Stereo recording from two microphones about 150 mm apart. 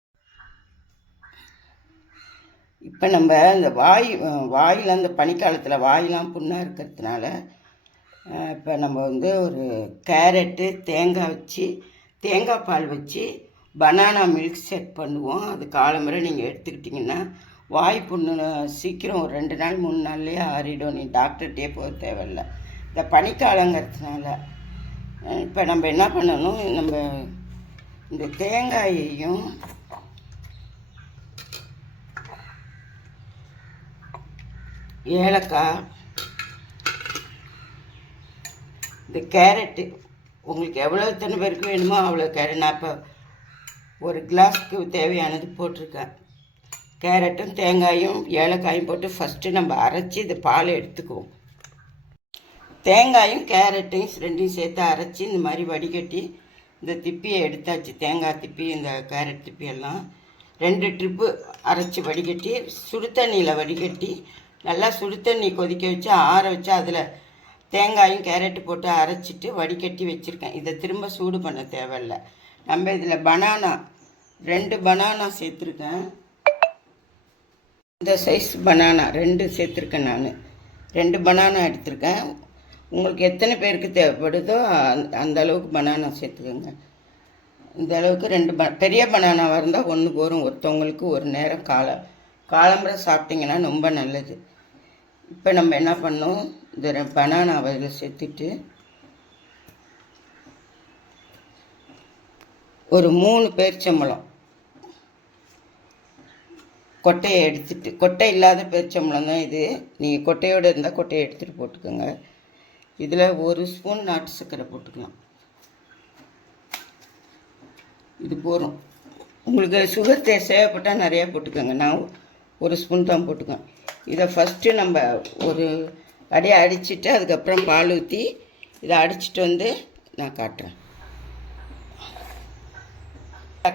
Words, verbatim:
இப்போ நம்ம இந்த வாய் வாயில் அந்த பனிக்காலத்தில் வாயெலாம் புண்ணாக இருக்கிறதுனால இப்போ நம்ம வந்து ஒரு கேரட்டு தேங்காய் வச்சு தேங்காய் பால் வச்சு பனானா மில்க் ஷேக் பண்ணுவோம். அது காலம்பரை நீங்கள் எடுத்துக்கிட்டிங்கன்னா வாய் புண்ணு சீக்கிரம் ஒரு ரெண்டு நாள் மூணு நாள்லேயே ஆறிடும். நீ டாக்டர்கிட்டே போக தேவையில்லை. இந்த பனிக்காலங்கிறதுனால இப்போ நம்ம என்ன பண்ணணும், நம்ம இந்த தேங்காயையும் ஏலக்காய் இந்த கேரட்டு உங்களுக்கு எவ்வளோ எத்தனை பேருக்கு வேணுமோ அவ்வளோ கேரட், நான் இப்போ ஒரு கிளாஸ்க்கு தேவையானது போட்டிருக்கேன். கேரட்டும் தேங்காயும் ஏலக்காயும் போட்டு ஃபஸ்ட்டு நம்ம அரைச்சி இந்த பாலை எடுத்துக்குவோம். தேங்காயும் கேரட்டையும் ரெண்டையும் சேர்த்து அரைச்சி இந்த மாதிரி வடிகட்டி இந்த திப்பியை எடுத்தாச்சு. தேங்காய் திப்பி இந்த கேரட் திப்பியெல்லாம் ரெண்டு ட்ரிப்பு அரைச்சி வடிகட்டி சுடு தண்ணியில் வடிகட்டி நல்லா சுடு தண்ணி கொதிக்க வச்சு ஆற வச்சு அதில் தேங்காயும் கேரட்டு போட்டு அரைச்சிட்டு வடிகட்டி வச்சுருக்கேன். இதை திரும்ப சூடு பண்ண தேவையில்லை. நம்ம இதில் பனானா ரெண்டு பனானா சேர்த்துருக்கேன். இந்த சைஸ் பனானா ரெண்டு சேர்த்துருக்கேன். நான் ரெண்டு பனானா எடுத்திருக்கேன். உங்களுக்கு எத்தனை பேருக்கு தேவைப்படுதோ அந்த அளவுக்கு பனானா சேர்த்துக்கோங்க. இந்த அளவுக்கு ரெண்டு ப பெரிய பனானாவாக இருந்தால் ஒன்று போரும். ஒருத்தவங்களுக்கு ஒரு நேரம் கால காலம்பரை சாப்பிட்டிங்கன்னா ரொம்ப நல்லது. இப்போ நம்ம என்ன பண்ணோம், இந்த பனானாவை இதில் சேர்த்துட்டு ஒரு மூணு பேரிச்சம்பழம் கொட்டையை எடுத்துட்டு, கொட்டை இல்லாத பேரிச்சம்பழம் தான் இது. நீங்கள் கொட்டையோடு இருந்தால் கொட்டையை எடுத்துகிட்டு போட்டுக்கோங்க. இதில் ஒரு ஸ்பூன் நாட்டு சர்க்கரை போட்டுக்கலாம். இது போதும். உங்களுக்கு சுகர் தே தேவைப்பட்டால் நிறையா போட்டுக்கோங்க. நான் ஒரு ஸ்பூன் தான் போட்டுக்கேன். இதை ஃபஸ்ட்டு நம்ம ஒரு அடியை அடிச்சுட்டு அதுக்கப்புறம் பால் ஊற்றி இதை அடிச்சுட்டு வந்து நான் காட்டுறேன்.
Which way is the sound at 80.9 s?
65° left (ahead or behind).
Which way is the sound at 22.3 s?
65° left (ahead or behind).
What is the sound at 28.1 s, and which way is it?
Speech, 60° left (ahead or behind).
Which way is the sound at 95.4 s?
90° left.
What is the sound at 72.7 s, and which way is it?
A man's voice, 65° left (ahead or behind).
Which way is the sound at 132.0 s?
40° left (ahead or behind).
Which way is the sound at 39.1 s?
50° left (ahead or behind).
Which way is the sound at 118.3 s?
90° left.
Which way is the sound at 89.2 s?
90° left.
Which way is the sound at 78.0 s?
90° left.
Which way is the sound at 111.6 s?
90° left.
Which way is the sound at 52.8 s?
50° left (ahead or behind).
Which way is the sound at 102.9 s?
75° left (ahead or behind).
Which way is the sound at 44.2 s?
50° left (ahead or behind).